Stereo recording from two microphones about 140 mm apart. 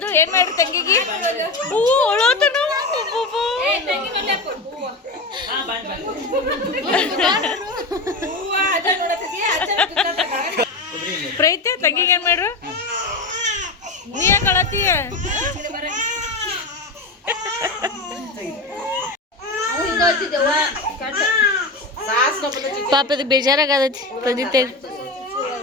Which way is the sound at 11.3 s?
25° left (ahead or behind).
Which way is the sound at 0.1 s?
20° left (ahead or behind).